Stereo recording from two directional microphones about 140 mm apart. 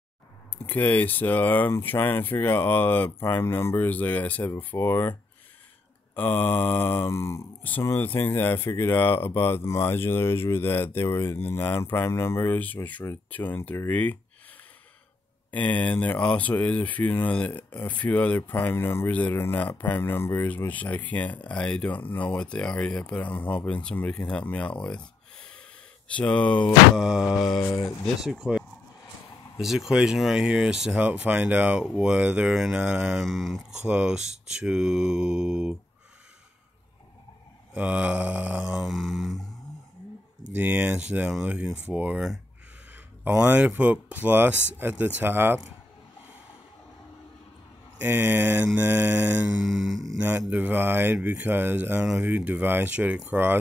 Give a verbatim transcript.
Okay, so I'm trying to figure out all the prime numbers like I said before. Um, some of the things that I figured out about the modulars were that they were the non-prime numbers, which were two and three. And there also is a few other a few other prime numbers that are not prime numbers, which I can't I don't know what they are yet, but I'm hoping somebody can help me out with. So uh, this equation this equation right here is to help find out whether or not I'm close to um, the answer that I'm looking for. I wanted to put plus at the top and then not divide, because I don't know if you divide straight across.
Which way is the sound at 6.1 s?
15° left (ahead or behind).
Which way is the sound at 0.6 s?
15° left (ahead or behind).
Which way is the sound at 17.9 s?
10° left (ahead or behind).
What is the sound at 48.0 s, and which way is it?
Speech, 15° right (ahead or behind).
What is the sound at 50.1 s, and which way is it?
Speech, 10° right (ahead or behind).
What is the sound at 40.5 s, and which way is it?
Speech, 10° right (ahead or behind).